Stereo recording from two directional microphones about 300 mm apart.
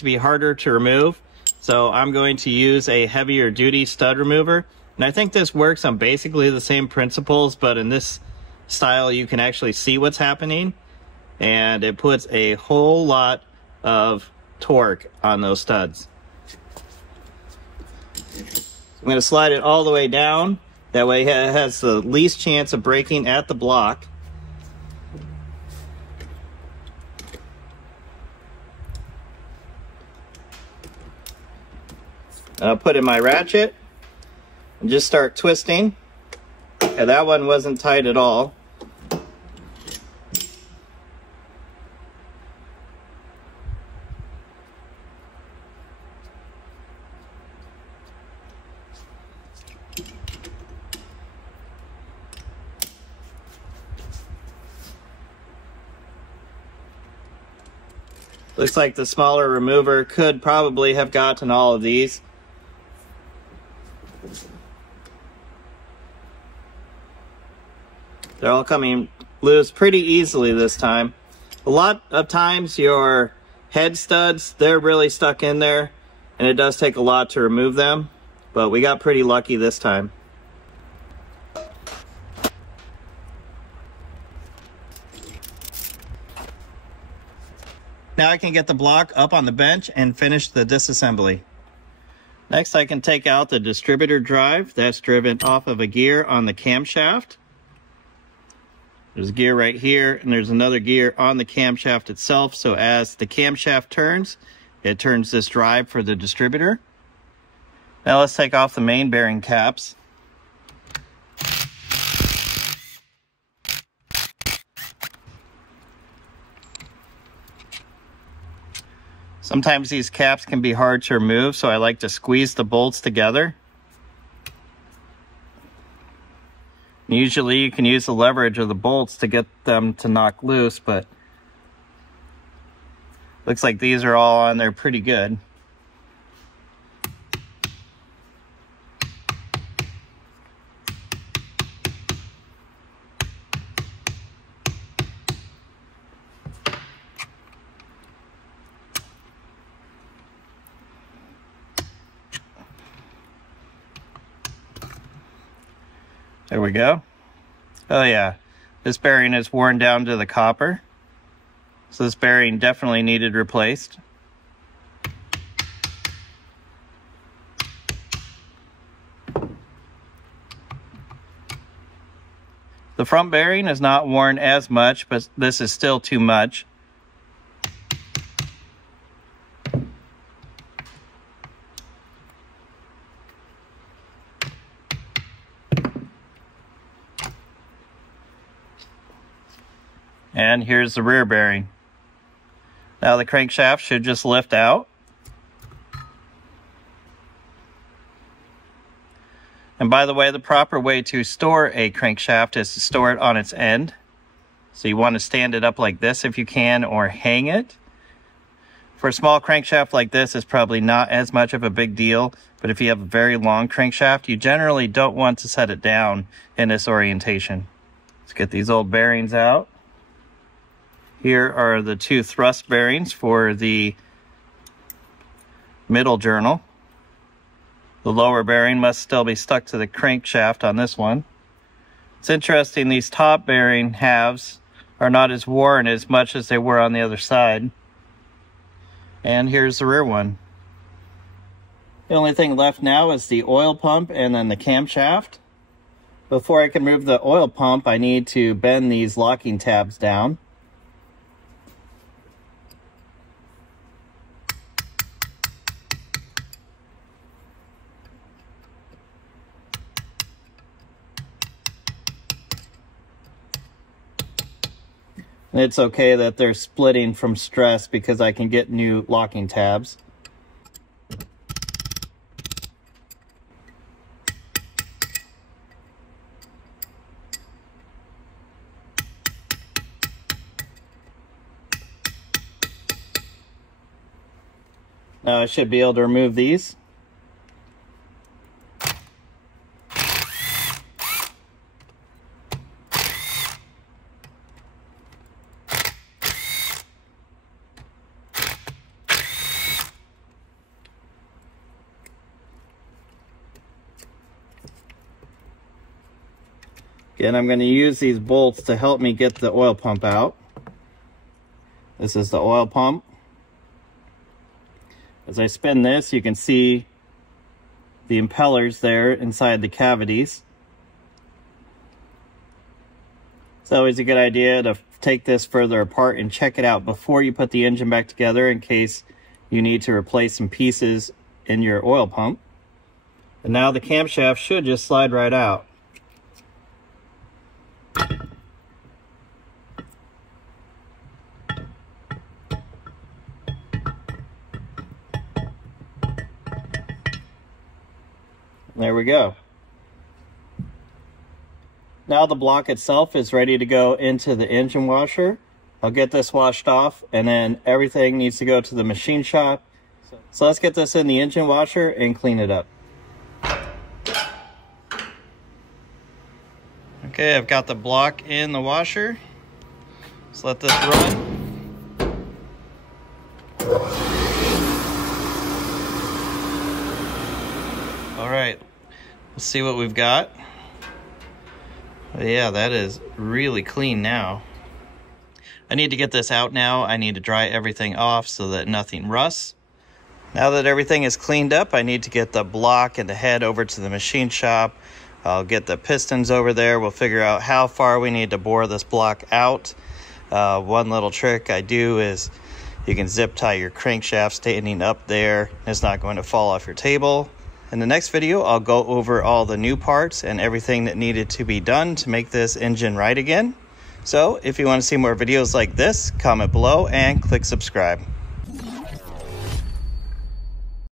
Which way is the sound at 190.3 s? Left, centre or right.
Centre.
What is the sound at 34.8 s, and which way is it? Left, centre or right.
Speech, centre.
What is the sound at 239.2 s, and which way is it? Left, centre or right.
Speech, centre.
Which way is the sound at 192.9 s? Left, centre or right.
Centre.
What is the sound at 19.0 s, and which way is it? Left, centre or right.
Speech, centre.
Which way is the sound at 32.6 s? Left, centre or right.
Centre.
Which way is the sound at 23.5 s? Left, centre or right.
Centre.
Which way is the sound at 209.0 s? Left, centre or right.
Centre.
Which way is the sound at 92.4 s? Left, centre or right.
Centre.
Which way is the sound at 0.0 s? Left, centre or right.
Centre.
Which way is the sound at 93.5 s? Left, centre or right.
Right.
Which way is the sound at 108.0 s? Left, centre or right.
Centre.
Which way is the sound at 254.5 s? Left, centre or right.
Centre.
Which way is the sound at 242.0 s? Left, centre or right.
Centre.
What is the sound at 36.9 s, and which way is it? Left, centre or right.
Speech, centre.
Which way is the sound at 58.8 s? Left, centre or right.
Centre.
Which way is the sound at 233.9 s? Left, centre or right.
Centre.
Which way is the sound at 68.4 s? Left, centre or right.
Centre.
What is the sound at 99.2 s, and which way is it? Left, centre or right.
Speech, right.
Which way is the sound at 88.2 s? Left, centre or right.
Right.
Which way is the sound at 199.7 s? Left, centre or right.
Centre.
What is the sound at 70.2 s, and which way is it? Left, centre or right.
Speech, centre.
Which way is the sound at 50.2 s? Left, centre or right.
Centre.